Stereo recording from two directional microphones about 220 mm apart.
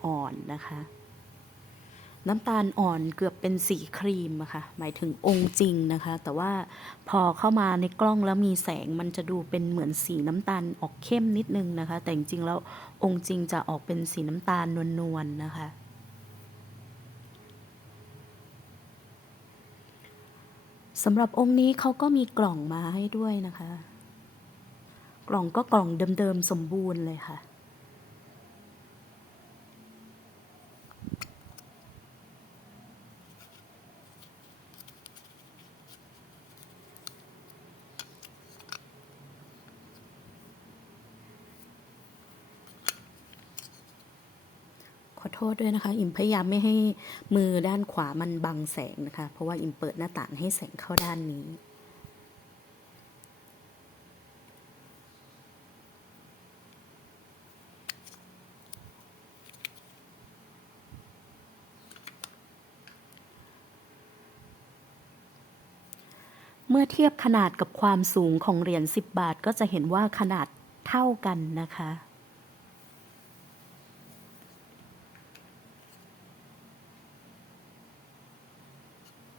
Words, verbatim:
อ่อนนะคะน้ำตาลอ่อนเกือบเป็นสีครีมอะค่ะหมายถึงองค์จริงนะคะแต่ว่าพอเข้ามาในกล้องแล้วมีแสงมันจะดูเป็นเหมือนสีน้ำตาลออกเข้มนิดนึงนะคะแต่จริงๆแล้วองค์จริงจะออกเป็นสีน้ำตาลนวลๆนะคะสำหรับองค์นี้เขาก็มีกล่องมาให้ด้วยนะคะกล่องก็กล่องเดิมๆสมบูรณ์เลยค่ะขอโทษด้วยนะคะอิมพยายามไม่ให้มือด้านขวามันบังแสงนะคะเพราะว่าอิมเปิดหน้าต่างให้แสงเข้าด้านนี้เมื่อเทียบขนาดกับความสูงของเหรียญสิบบาทก็จะเห็นว่าขนาดเท่ากันนะคะ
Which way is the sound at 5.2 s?
30° left (ahead or behind).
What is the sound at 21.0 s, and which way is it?
A woman's voice, 15° left (ahead or behind).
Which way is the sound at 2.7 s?
10° right (ahead or behind).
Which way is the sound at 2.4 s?
Centre (ahead or behind).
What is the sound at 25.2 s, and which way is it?
A woman's voice, 10° left (ahead or behind).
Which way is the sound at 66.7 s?
15° right (ahead or behind).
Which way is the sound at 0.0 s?
10° right (ahead or behind).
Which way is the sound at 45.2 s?
15° left (ahead or behind).